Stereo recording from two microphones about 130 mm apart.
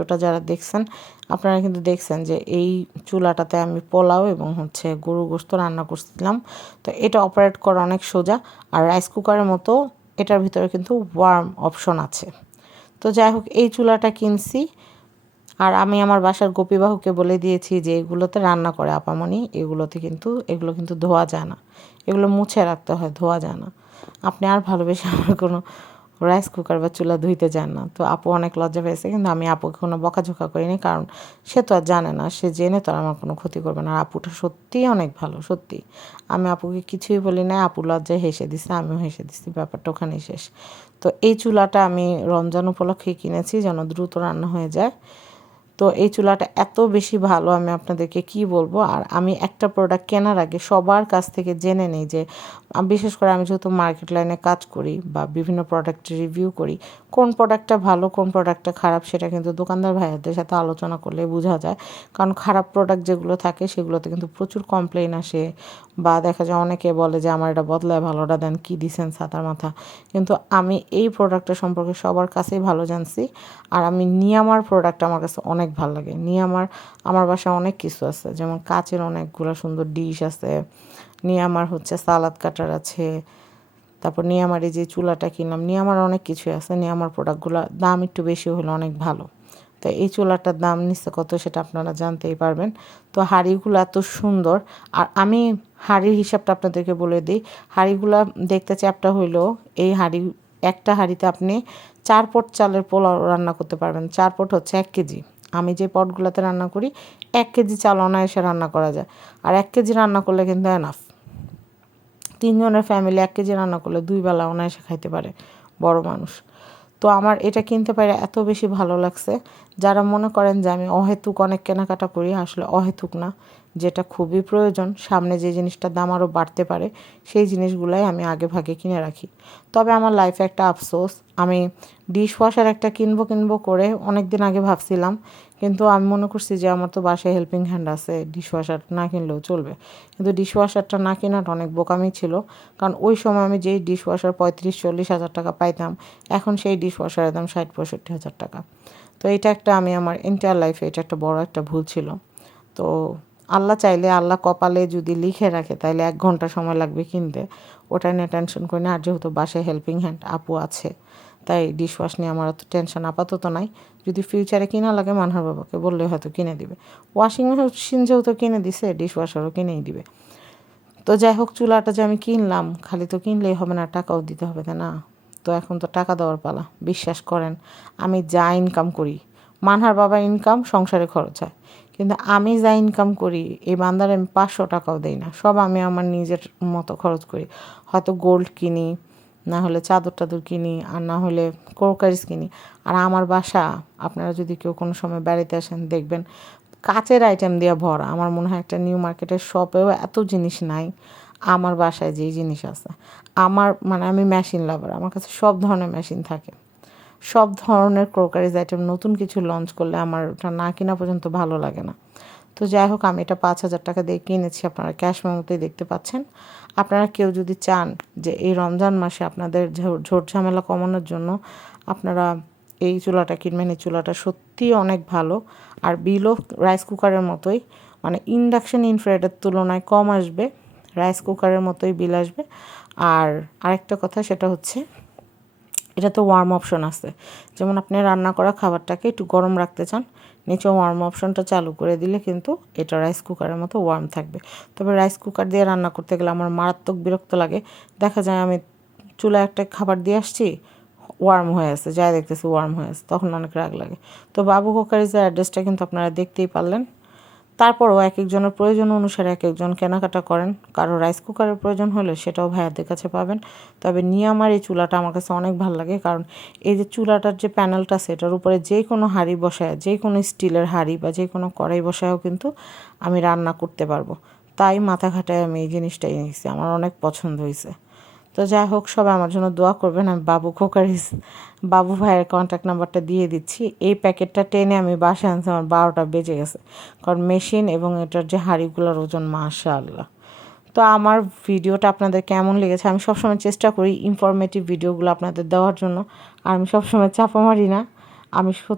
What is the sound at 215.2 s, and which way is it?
Speech, 15° left (ahead or behind).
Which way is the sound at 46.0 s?
Centre (ahead or behind).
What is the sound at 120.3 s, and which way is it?
Speech, 5° left (ahead or behind).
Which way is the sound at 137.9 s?
5° left (ahead or behind).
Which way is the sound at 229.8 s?
5° left (ahead or behind).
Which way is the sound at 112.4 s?
10° left (ahead or behind).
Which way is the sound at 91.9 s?
15° right (ahead or behind).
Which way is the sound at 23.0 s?
Centre (ahead or behind).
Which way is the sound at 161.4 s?
Centre (ahead or behind).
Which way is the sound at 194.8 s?
10° left (ahead or behind).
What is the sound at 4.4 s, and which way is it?
Speech, 10° left (ahead or behind).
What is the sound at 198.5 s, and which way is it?
A woman's voice, 5° left (ahead or behind).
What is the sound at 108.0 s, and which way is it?
A woman's voice, 15° left (ahead or behind).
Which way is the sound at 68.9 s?
Centre (ahead or behind).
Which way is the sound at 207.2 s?
10° left (ahead or behind).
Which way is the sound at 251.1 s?
5° right (ahead or behind).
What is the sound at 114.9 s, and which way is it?
Speech, centre (ahead or behind).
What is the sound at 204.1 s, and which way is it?
A woman's voice, 10° left (ahead or behind).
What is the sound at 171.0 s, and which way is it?
Speech, centre (ahead or behind).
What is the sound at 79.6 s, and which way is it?
Speech, 10° left (ahead or behind).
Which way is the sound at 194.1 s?
10° left (ahead or behind).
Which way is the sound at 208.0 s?
5° left (ahead or behind).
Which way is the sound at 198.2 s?
15° left (ahead or behind).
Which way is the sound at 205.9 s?
5° left (ahead or behind).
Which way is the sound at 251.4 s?
5° left (ahead or behind).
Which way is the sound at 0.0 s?
Centre (ahead or behind).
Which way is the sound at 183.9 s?
Centre (ahead or behind).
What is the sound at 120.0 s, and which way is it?
Speech, 15° left (ahead or behind).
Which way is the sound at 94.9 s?
10° right (ahead or behind).